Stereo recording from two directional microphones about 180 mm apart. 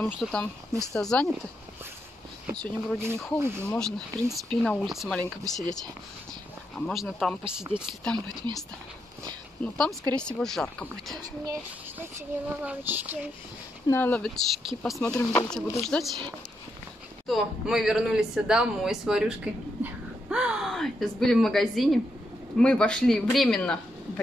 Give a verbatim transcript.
Потому что там места заняты. Сегодня вроде не холодно. Можно, в принципе, и на улице маленько посидеть. А можно там посидеть, если там будет место. Но там, скорее всего, жарко будет. Мне ждать сегодня на лавочке. На лавочке. Посмотрим, где я тебя буду ждать. То, мы вернулись домой с Варюшкой. Сейчас были в магазине. Мы вошли временно.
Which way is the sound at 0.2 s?
5° left (ahead or behind).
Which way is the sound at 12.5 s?
10° right (ahead or behind).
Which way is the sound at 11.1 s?
20° right (ahead or behind).